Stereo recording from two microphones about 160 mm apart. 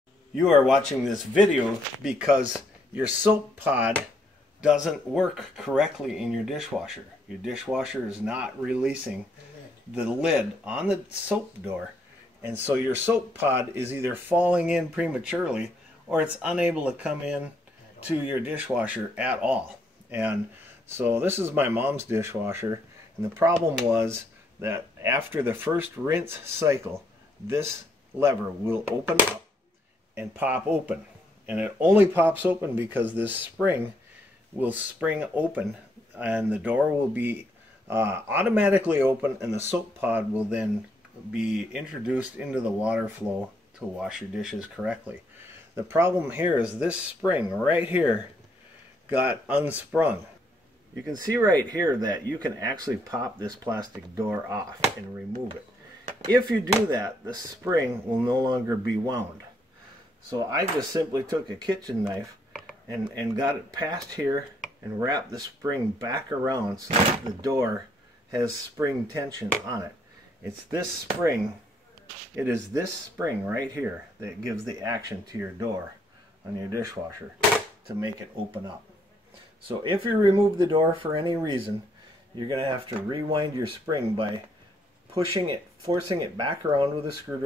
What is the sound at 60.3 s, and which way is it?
Speech, 20° right (ahead or behind).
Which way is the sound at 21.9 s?
15° right (ahead or behind).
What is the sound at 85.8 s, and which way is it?
Speech, 30° right (ahead or behind).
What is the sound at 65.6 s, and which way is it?
Speech, 25° right (ahead or behind).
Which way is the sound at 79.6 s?
35° right (ahead or behind).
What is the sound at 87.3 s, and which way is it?
Speech, 10° right (ahead or behind).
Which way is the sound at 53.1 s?
25° right (ahead or behind).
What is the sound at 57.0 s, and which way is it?
Speech, 25° right (ahead or behind).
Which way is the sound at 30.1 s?
10° right (ahead or behind).